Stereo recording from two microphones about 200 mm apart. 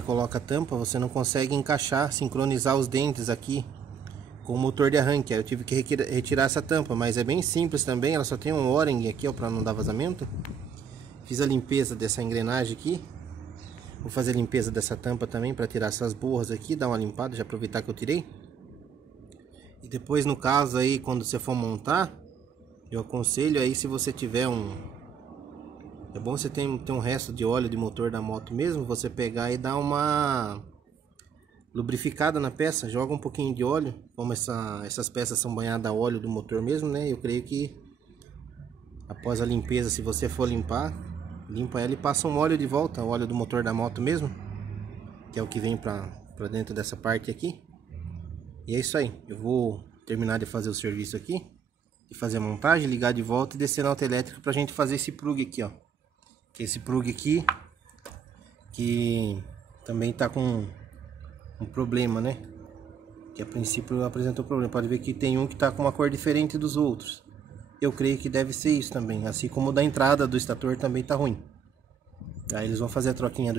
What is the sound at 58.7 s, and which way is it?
Speech, 15° right (ahead or behind).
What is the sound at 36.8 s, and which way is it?
Speech, 15° right (ahead or behind).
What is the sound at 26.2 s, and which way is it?
Speech, 20° right (ahead or behind).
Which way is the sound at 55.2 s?
10° right (ahead or behind).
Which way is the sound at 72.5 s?
15° right (ahead or behind).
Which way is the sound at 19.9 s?
15° right (ahead or behind).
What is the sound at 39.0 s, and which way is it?
Speech, 15° right (ahead or behind).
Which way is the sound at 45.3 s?
20° right (ahead or behind).